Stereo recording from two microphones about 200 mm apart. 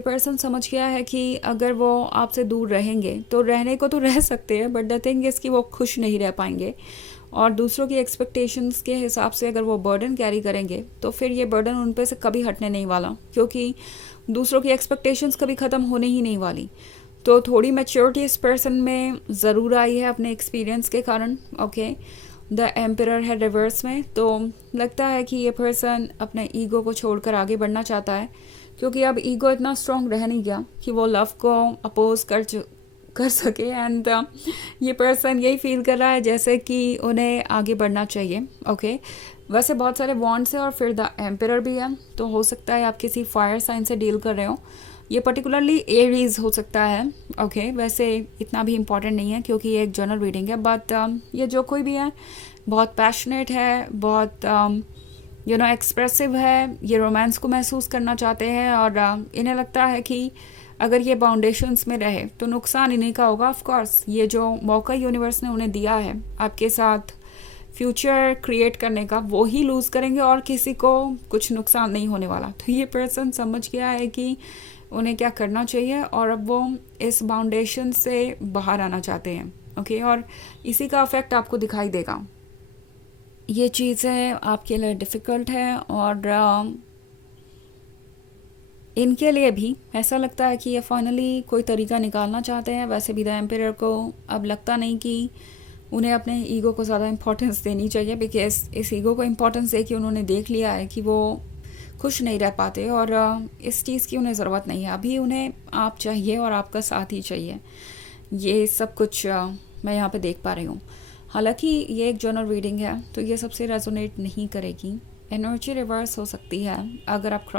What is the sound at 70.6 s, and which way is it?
Speech, 35° left (ahead or behind).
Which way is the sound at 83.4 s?
40° left (ahead or behind).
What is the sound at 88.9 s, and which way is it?
Speech, 35° left (ahead or behind).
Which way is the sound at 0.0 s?
30° left (ahead or behind).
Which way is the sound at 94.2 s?
40° left (ahead or behind).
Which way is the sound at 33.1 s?
20° left (ahead or behind).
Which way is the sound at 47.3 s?
35° left (ahead or behind).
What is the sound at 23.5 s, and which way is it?
A woman's voice, 35° left (ahead or behind).